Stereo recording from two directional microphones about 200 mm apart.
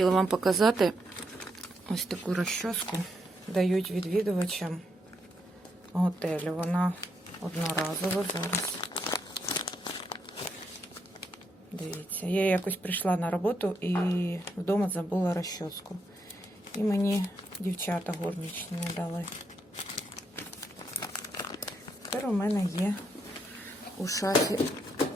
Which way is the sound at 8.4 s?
20° left (ahead or behind).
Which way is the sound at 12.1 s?
5° left (ahead or behind).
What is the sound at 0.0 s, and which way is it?
Speech, centre (ahead or behind).